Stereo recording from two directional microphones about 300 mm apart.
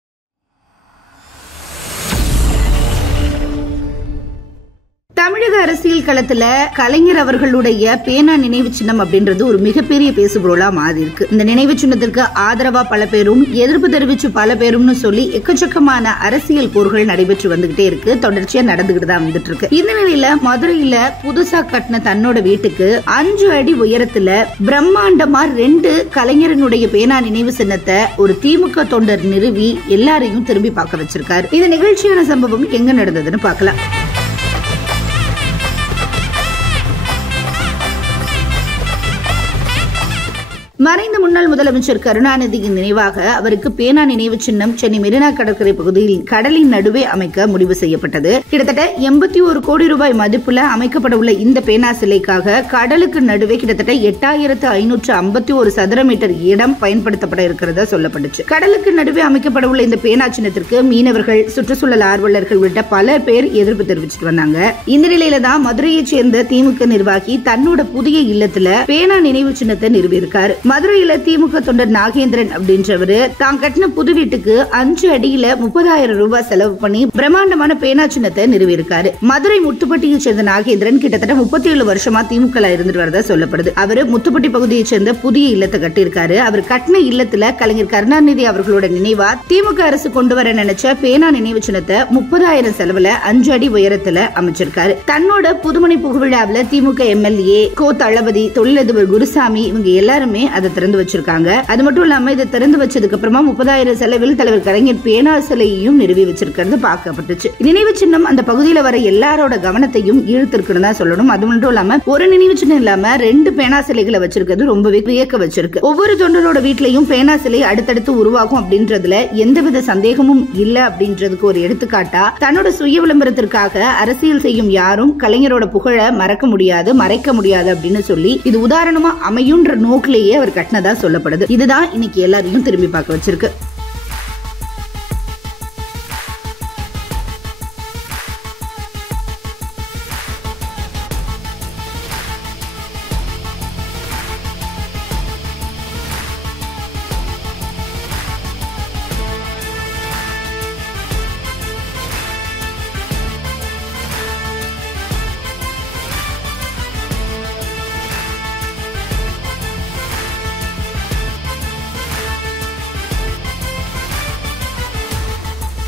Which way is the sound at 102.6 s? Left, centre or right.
Centre.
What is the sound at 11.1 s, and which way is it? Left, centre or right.
Speech, centre.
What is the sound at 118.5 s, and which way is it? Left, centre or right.
Speech, centre.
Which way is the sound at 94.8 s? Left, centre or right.
Centre.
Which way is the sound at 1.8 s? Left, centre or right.
Centre.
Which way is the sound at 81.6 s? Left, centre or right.
Centre.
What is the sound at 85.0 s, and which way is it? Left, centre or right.
A woman's voice, centre.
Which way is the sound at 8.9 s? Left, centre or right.
Centre.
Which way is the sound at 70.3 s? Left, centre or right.
Centre.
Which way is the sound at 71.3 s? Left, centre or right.
Centre.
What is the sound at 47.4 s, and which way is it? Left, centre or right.
Speech, centre.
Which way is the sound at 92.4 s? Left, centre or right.
Centre.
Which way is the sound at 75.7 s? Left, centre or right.
Right.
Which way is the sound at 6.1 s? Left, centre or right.
Centre.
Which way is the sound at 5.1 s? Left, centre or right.
Centre.